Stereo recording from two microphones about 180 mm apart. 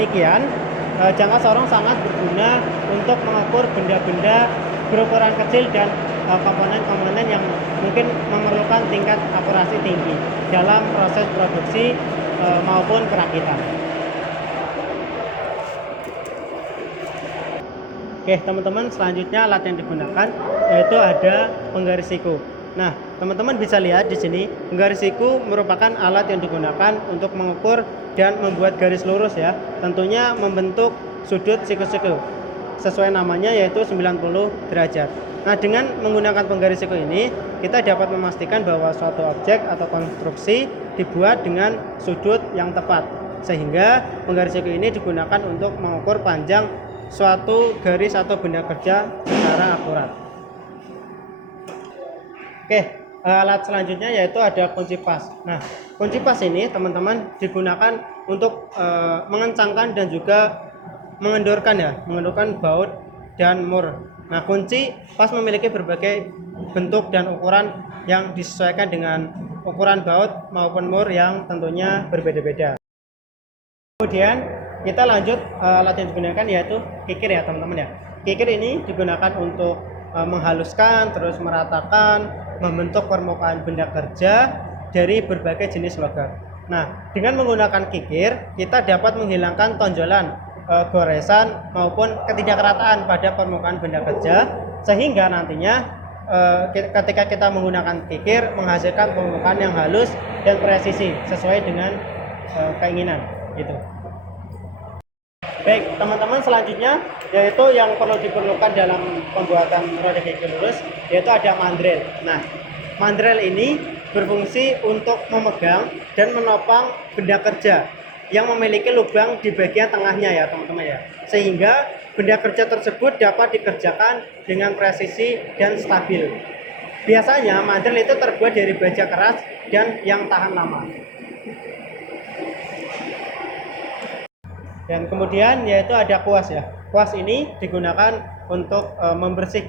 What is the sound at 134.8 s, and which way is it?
Speech, 45° right (ahead or behind).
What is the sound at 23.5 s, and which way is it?
Speech, 50° right (ahead or behind).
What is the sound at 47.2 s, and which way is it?
Speech, 55° right (ahead or behind).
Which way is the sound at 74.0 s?
40° right (ahead or behind).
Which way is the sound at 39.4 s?
45° right (ahead or behind).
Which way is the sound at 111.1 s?
45° right (ahead or behind).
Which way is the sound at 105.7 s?
40° right (ahead or behind).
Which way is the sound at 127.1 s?
45° right (ahead or behind).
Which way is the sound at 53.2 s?
50° right (ahead or behind).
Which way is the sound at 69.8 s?
55° right (ahead or behind).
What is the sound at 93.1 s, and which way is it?
A woman's voice, 60° right (ahead or behind).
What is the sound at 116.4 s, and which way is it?
Speech, 45° right (ahead or behind).